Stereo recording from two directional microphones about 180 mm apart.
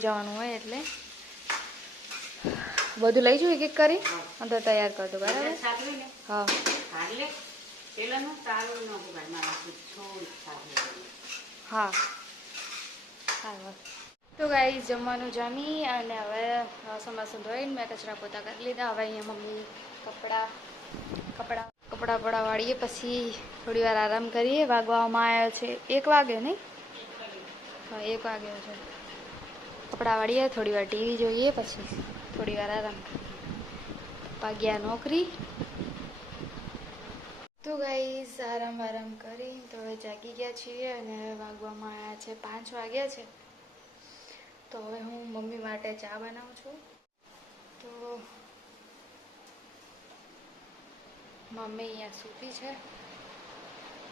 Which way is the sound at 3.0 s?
20° right (ahead or behind).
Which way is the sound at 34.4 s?
5° right (ahead or behind).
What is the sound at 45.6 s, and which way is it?
Speech, 15° right (ahead or behind).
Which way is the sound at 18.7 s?
5° right (ahead or behind).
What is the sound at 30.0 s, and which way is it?
A woman's voice, 5° right (ahead or behind).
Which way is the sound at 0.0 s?
5° right (ahead or behind).